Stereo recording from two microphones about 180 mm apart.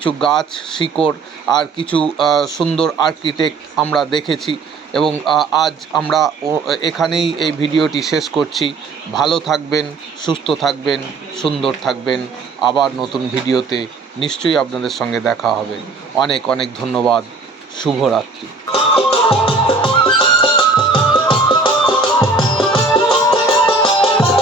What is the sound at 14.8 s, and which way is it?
Speech, centre (ahead or behind).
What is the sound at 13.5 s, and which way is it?
Speech, 25° left (ahead or behind).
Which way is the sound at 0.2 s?
Centre (ahead or behind).